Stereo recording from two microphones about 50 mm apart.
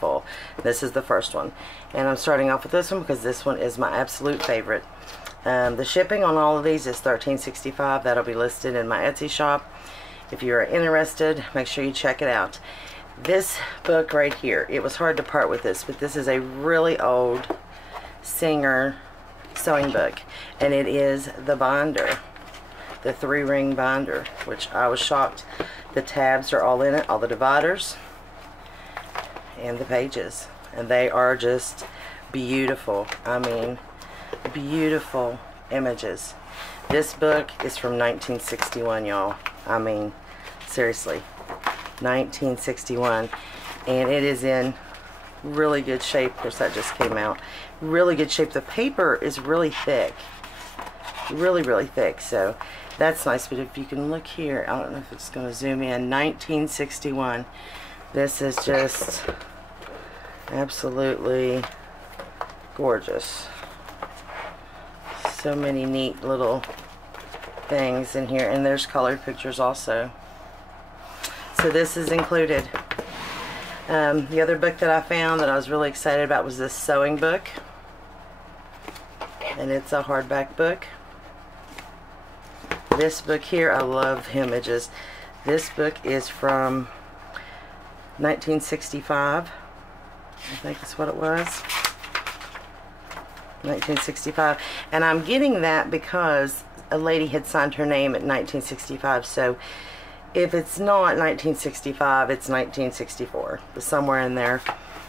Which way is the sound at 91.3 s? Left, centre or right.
Centre.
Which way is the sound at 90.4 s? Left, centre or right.
Right.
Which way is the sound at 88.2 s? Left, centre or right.
Centre.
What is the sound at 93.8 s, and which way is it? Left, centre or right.
Speech, centre.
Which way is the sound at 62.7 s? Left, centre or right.
Right.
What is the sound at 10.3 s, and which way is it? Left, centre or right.
Speech, centre.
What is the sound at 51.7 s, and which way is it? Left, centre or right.
Speech, centre.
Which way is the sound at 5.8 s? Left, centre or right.
Left.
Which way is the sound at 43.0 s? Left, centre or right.
Centre.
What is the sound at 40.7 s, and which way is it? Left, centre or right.
Speech, centre.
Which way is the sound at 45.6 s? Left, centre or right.
Centre.